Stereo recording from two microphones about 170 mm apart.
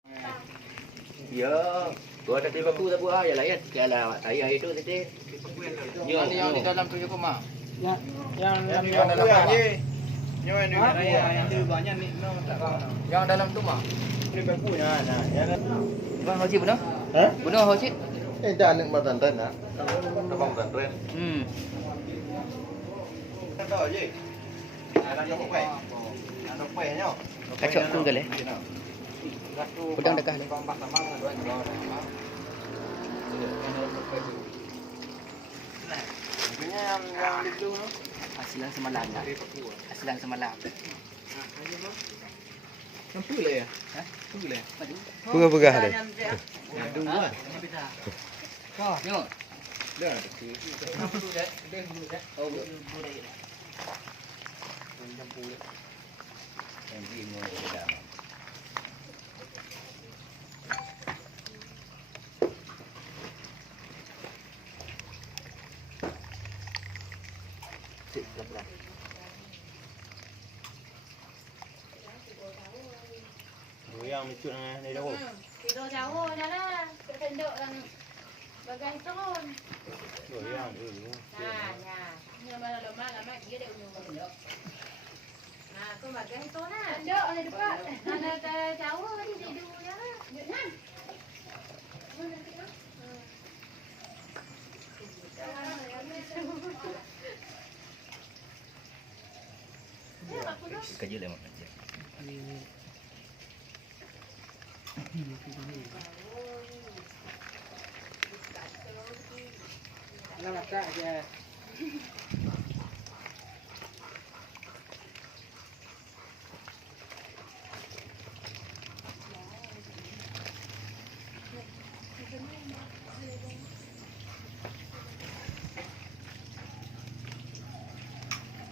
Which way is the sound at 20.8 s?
15° right (ahead or behind).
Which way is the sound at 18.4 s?
30° right (ahead or behind).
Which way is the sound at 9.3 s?
65° left (ahead or behind).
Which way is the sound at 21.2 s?
5° left (ahead or behind).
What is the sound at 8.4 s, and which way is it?
Speech, 35° left (ahead or behind).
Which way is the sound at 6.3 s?
20° right (ahead or behind).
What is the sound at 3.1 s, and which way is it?
Speech, 25° right (ahead or behind).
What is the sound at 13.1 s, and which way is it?
Speech, 15° left (ahead or behind).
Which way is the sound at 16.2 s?
10° right (ahead or behind).